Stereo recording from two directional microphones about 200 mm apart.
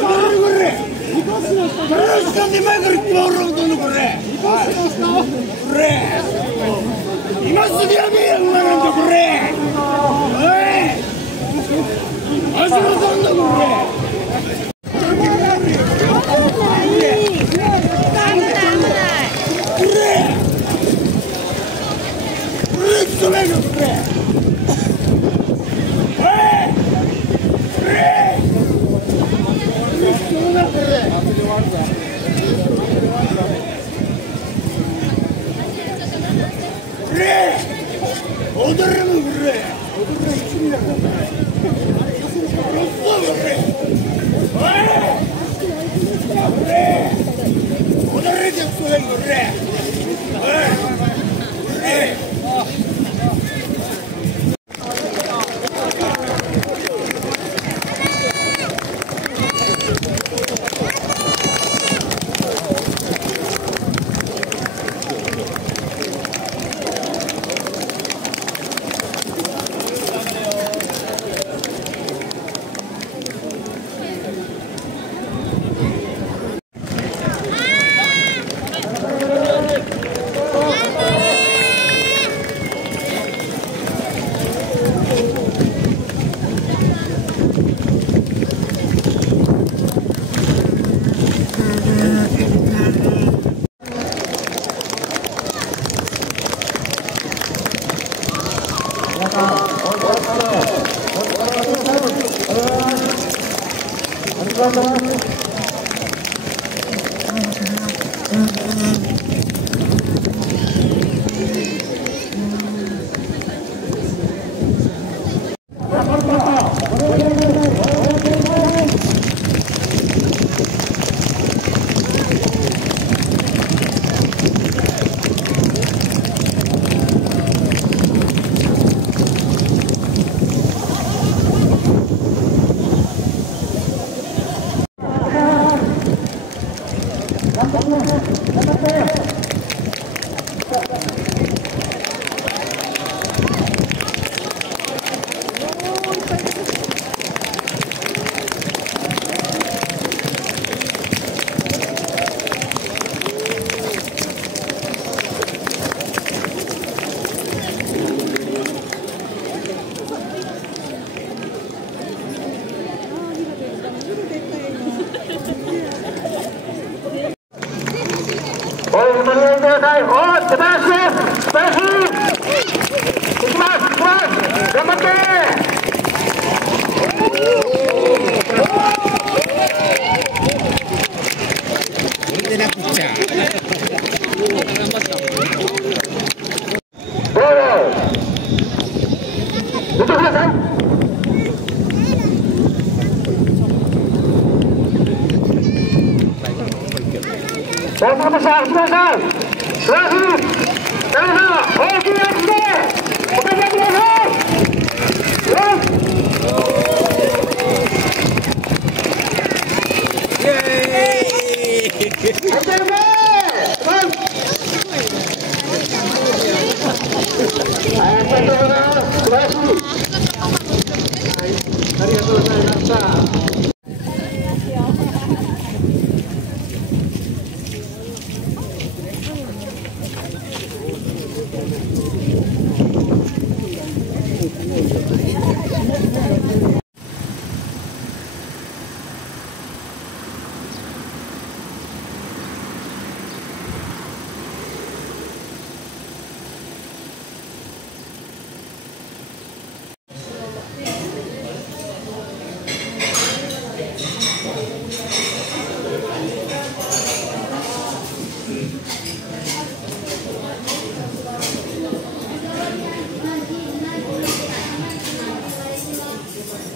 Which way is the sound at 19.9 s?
55° right (ahead or behind).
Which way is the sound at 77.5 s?
70° left (ahead or behind).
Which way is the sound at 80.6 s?
70° left (ahead or behind).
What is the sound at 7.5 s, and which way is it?
A man's voice, 50° left (ahead or behind).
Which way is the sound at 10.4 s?
50° left (ahead or behind).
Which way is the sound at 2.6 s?
35° left (ahead or behind).